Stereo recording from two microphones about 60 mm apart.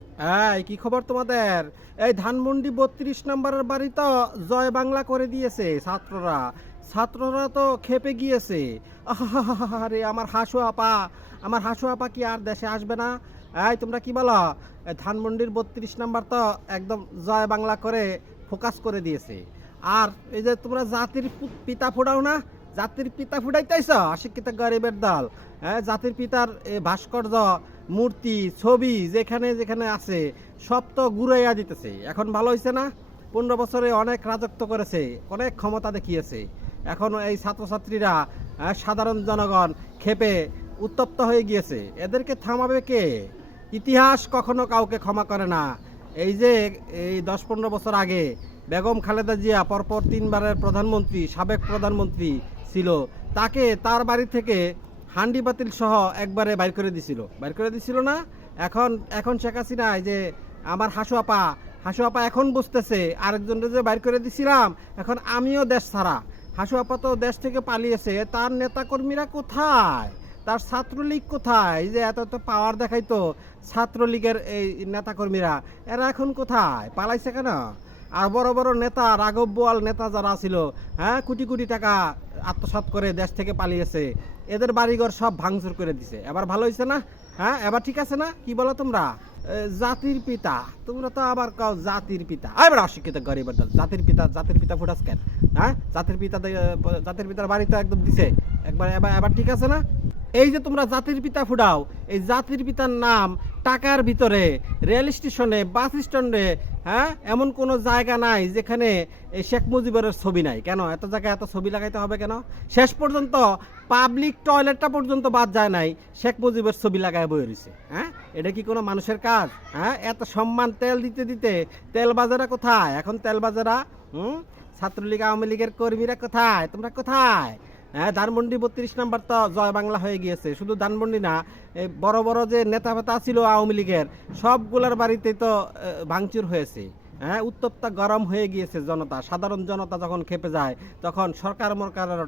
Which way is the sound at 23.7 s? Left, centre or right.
Right.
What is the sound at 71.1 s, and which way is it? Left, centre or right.
A man's voice, right.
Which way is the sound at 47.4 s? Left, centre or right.
Right.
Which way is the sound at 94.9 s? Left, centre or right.
Right.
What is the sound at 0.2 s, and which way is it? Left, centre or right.
Speech, right.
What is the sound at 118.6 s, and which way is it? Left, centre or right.
A man's voice, right.